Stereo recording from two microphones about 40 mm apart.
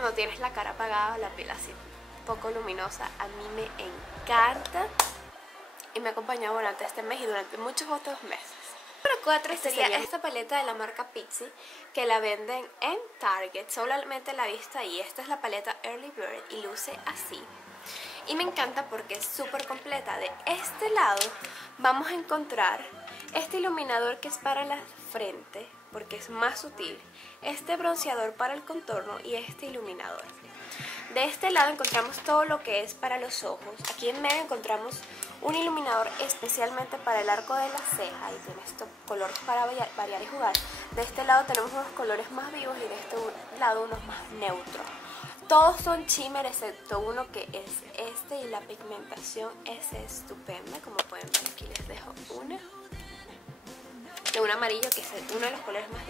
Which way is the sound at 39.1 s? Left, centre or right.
Left.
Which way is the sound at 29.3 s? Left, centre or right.
Centre.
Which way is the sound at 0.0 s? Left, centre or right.
Centre.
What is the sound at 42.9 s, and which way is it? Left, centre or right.
Speech, left.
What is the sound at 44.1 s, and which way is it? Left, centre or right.
A woman's voice, left.